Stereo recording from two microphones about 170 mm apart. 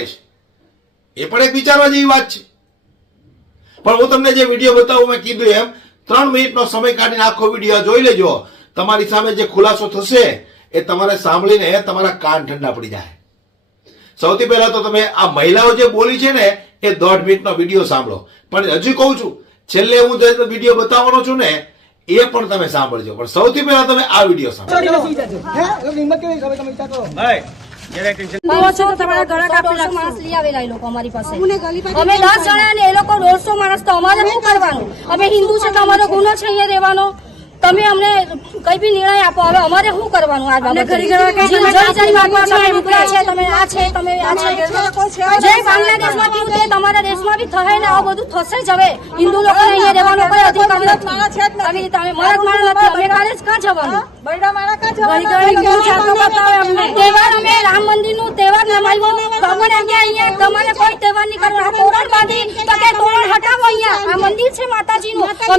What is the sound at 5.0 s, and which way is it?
A man's voice, 40° left (ahead or behind).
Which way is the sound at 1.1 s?
35° left (ahead or behind).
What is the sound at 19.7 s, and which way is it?
Speech, 40° left (ahead or behind).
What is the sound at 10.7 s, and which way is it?
A man's voice, 40° left (ahead or behind).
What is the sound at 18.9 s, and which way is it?
A man's voice, 25° left (ahead or behind).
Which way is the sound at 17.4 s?
45° left (ahead or behind).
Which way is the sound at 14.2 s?
40° left (ahead or behind).